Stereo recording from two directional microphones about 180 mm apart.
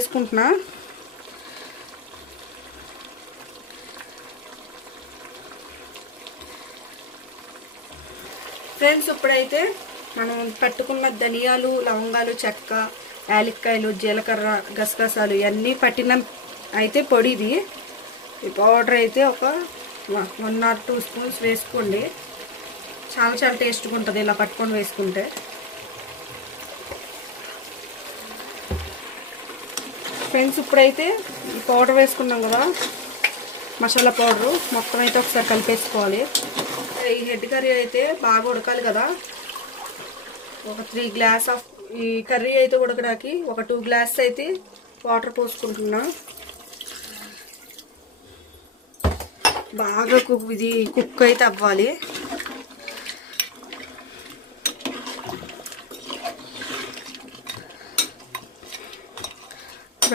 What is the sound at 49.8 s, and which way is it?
Speech, 65° left (ahead or behind).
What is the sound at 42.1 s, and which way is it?
Speech, 40° left (ahead or behind).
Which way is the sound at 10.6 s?
50° left (ahead or behind).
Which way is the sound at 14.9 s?
60° left (ahead or behind).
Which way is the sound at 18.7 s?
55° left (ahead or behind).